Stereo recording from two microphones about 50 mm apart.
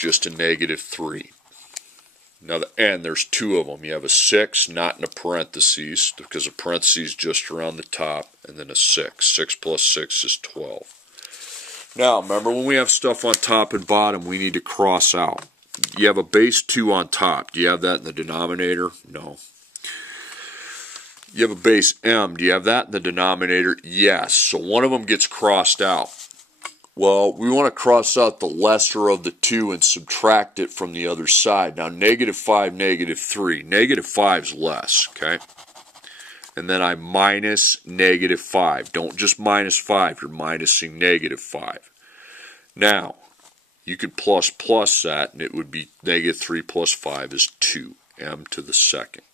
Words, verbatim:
just a negative three. Now, the, and there's two of them. You have a six, not in a parentheses, because a parentheses just around the top, and then a six. six plus six is twelve. Now, remember, when we have stuff on top and bottom, we need to cross out. You have a base two on top. Do you have that in the denominator? No. You have a base m. Do you have that in the denominator? Yes. So one of them gets crossed out. Well, we want to cross out the lesser of the two and subtract it from the other side. Now, negative five, negative three. Negative five is less, okay? And then I minus negative five. Don't just minus five. You're minusing negative five. Now, you could plus plus that, and it would be negative three plus five is two. M to the second.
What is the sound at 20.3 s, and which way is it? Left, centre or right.
Sniff, right.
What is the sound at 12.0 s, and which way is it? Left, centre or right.
Speech, centre.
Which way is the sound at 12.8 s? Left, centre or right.
Right.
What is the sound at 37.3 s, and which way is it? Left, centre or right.
Speech, right.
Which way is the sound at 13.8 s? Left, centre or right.
Right.